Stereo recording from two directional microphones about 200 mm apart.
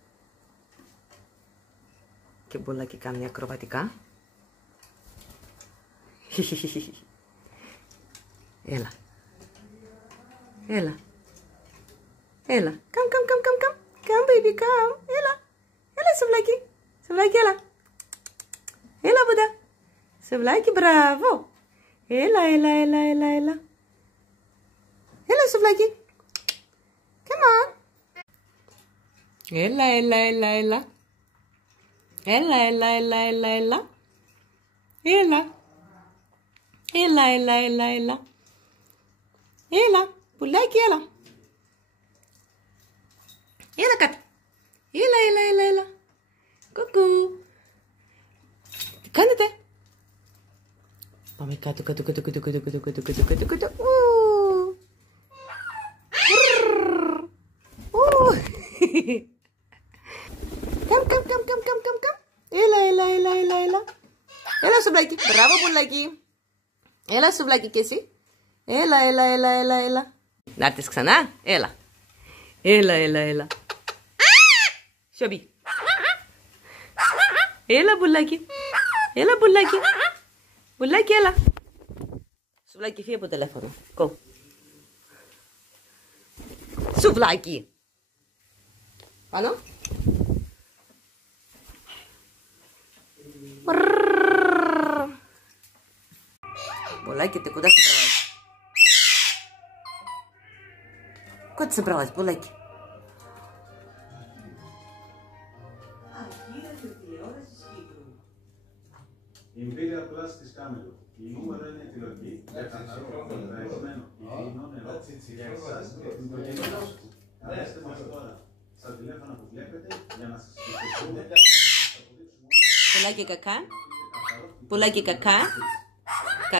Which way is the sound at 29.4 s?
30° right (ahead or behind).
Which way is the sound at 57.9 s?
15° right (ahead or behind).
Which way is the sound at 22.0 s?
10° right (ahead or behind).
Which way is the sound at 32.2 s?
25° right (ahead or behind).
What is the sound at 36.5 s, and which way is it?
Speech, 30° right (ahead or behind).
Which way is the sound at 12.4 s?
15° right (ahead or behind).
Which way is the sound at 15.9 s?
10° right (ahead or behind).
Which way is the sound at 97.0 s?
15° right (ahead or behind).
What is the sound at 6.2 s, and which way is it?
Speech, 10° left (ahead or behind).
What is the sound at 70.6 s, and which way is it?
Speech, centre (ahead or behind).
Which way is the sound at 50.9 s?
25° right (ahead or behind).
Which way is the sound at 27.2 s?
15° right (ahead or behind).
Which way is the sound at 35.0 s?
30° right (ahead or behind).